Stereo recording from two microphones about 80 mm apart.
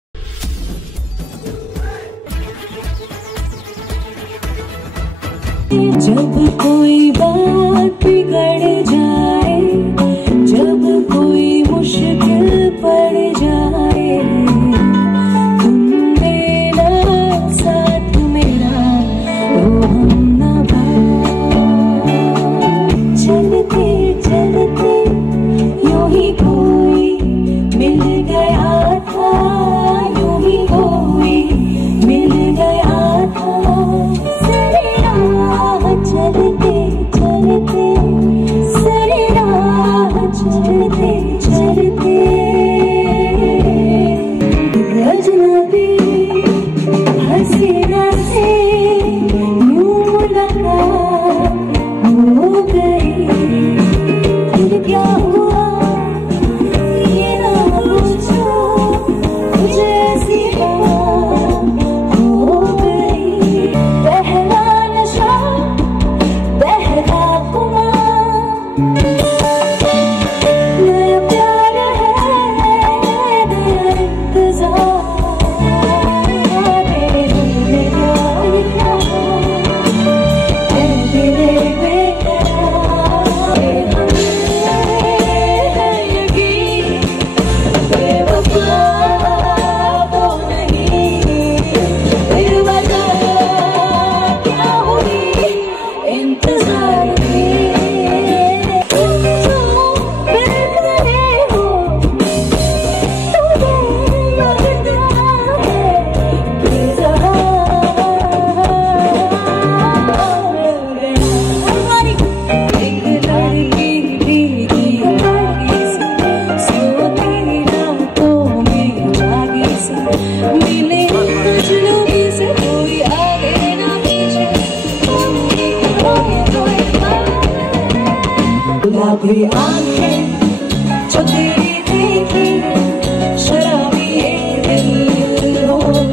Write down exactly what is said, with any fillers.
जब कोई बात बिगड़ जाए, जब कोई मुश्किल पड़ जाए, तुम देना साथ मेरा, ओ हम नभा। चलते चलते यूं ही कोई मिल गया था, यूं ही कोई मिल गया था। चलते चलते सरे राह चलते चलते अजनबी हसीना से यूं मुलाकात हो गई। फिर क्या हुआ ये ना पूछो, मुझे ऐसी बात हो गई। पहला नशा पहला खुमार, नया प्यार है नया इंतजार। मेरे दिल में प्यार था, है दिले बेकरार। है यकीन बेवफा तो नहीं, फिर बता क्या हुई इंतजार में। तुम जो बिन रहे हो, तुम्हें लगता है बेसहारा। हमारी एक लड़की भीगी भागी सी, सोती रातों में जागी सी, मिले अजनबी से कोई आगे ना पीछे। गुलाबी आंखें जो तेरी देखी, शराबी ये दिल हो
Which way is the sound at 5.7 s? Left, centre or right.
Right.